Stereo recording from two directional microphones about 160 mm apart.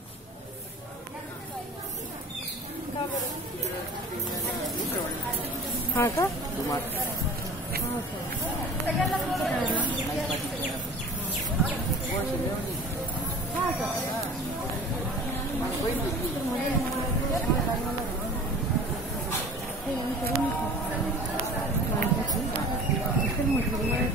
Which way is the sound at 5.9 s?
15° left (ahead or behind).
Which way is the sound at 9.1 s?
Centre (ahead or behind).